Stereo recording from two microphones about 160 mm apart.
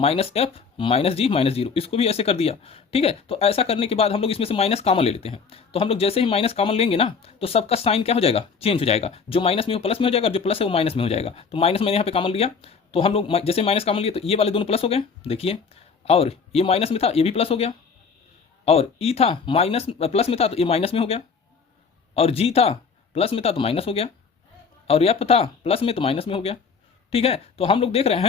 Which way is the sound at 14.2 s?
40° left (ahead or behind).